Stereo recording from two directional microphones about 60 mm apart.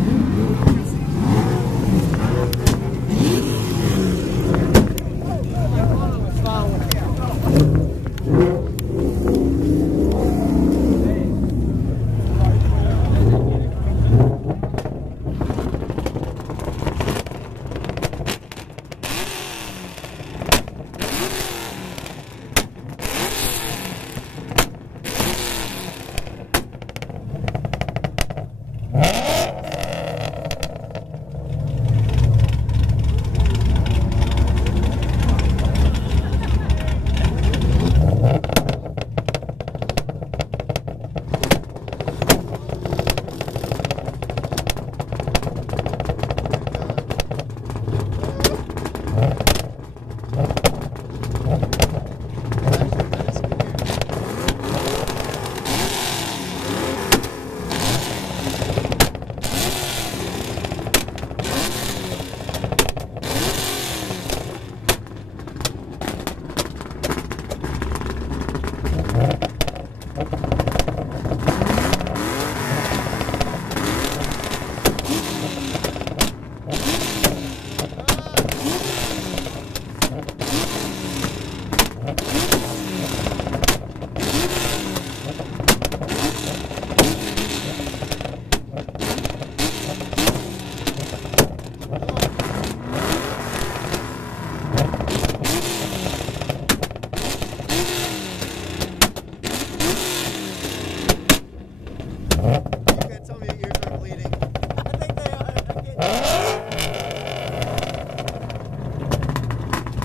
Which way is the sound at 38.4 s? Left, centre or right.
Right.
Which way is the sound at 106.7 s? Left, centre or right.
Centre.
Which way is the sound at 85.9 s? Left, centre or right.
Centre.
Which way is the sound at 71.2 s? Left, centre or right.
Left.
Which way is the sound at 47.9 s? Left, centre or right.
Centre.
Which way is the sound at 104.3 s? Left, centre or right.
Right.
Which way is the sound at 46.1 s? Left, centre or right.
Centre.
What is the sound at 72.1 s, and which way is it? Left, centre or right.
Vehicle, left.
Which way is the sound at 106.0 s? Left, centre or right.
Centre.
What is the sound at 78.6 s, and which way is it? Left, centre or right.
Vehicle, centre.